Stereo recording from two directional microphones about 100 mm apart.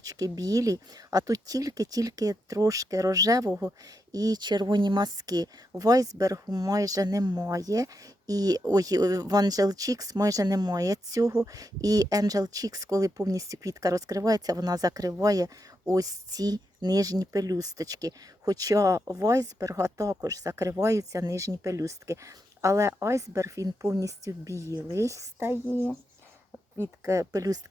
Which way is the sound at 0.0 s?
40° right (ahead or behind).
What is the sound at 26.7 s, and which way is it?
Speech, 30° right (ahead or behind).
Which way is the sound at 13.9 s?
35° right (ahead or behind).